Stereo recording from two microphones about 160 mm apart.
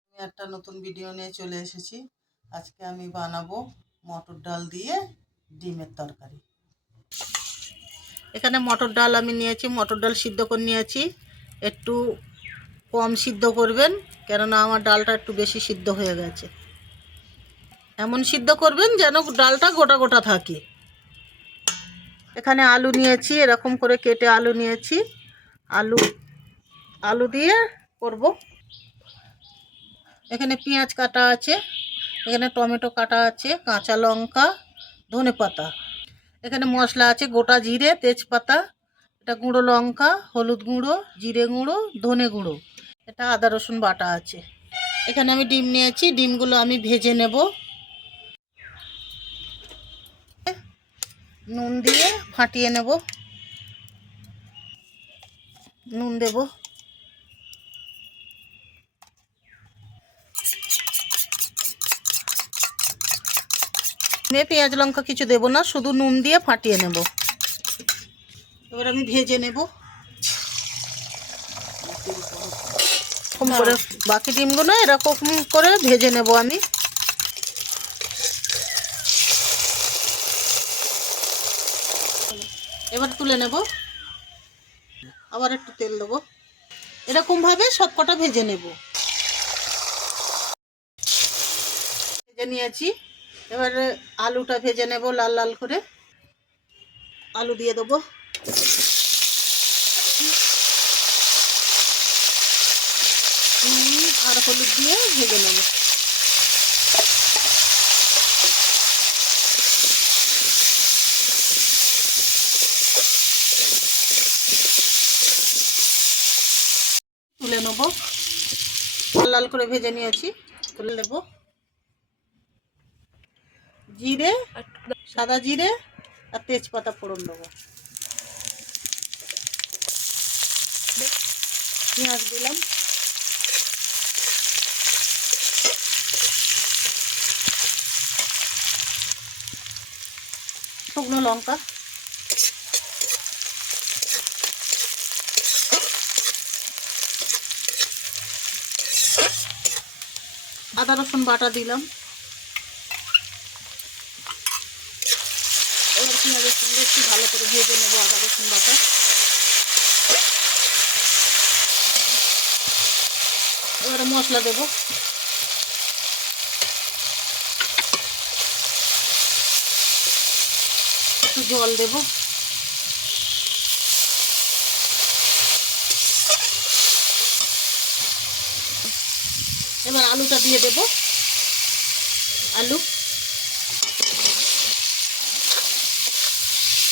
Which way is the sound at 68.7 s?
50° left (ahead or behind).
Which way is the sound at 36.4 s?
5° right (ahead or behind).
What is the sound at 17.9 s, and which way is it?
Speech, 30° right (ahead or behind).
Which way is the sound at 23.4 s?
10° right (ahead or behind).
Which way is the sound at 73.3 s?
Centre (ahead or behind).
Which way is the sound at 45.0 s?
35° left (ahead or behind).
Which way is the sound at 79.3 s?
25° right (ahead or behind).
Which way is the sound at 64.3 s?
5° left (ahead or behind).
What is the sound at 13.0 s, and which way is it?
Speech, 25° right (ahead or behind).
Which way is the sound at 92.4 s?
5° left (ahead or behind).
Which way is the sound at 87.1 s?
45° left (ahead or behind).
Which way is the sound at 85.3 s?
30° left (ahead or behind).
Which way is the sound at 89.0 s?
20° right (ahead or behind).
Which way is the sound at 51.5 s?
Centre (ahead or behind).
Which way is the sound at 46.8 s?
30° left (ahead or behind).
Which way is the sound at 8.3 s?
25° right (ahead or behind).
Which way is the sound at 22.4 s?
10° right (ahead or behind).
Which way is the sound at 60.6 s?
30° right (ahead or behind).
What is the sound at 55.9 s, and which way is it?
Speech, 10° left (ahead or behind).